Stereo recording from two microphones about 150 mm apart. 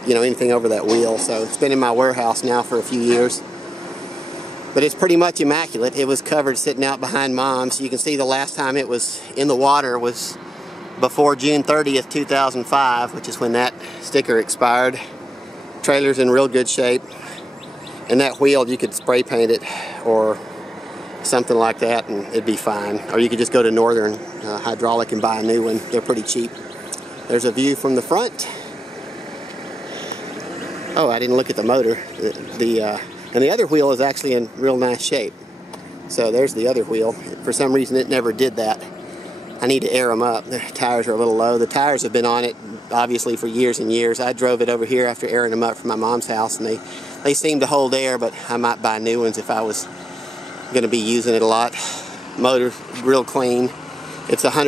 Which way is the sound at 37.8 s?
5° left (ahead or behind).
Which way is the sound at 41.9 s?
5° left (ahead or behind).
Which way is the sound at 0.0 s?
5° left (ahead or behind).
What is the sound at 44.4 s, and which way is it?
Speech, 40° right (ahead or behind).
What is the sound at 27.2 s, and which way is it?
Speech, 45° right (ahead or behind).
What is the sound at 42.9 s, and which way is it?
Speech, 5° left (ahead or behind).